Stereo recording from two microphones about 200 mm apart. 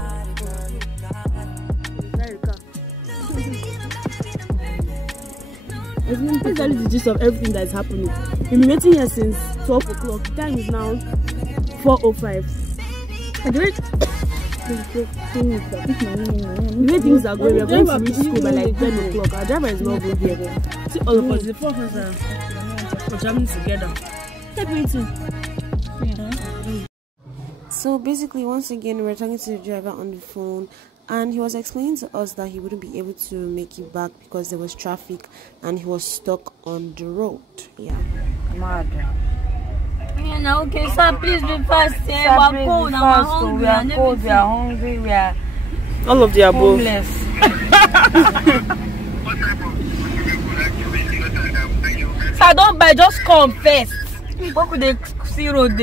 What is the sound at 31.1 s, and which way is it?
A woman's voice, 50° right (ahead or behind).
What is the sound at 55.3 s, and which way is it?
Speech, 10° right (ahead or behind).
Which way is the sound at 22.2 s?
Centre (ahead or behind).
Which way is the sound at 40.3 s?
15° left (ahead or behind).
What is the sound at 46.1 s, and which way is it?
Speech, 5° right (ahead or behind).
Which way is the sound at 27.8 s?
50° right (ahead or behind).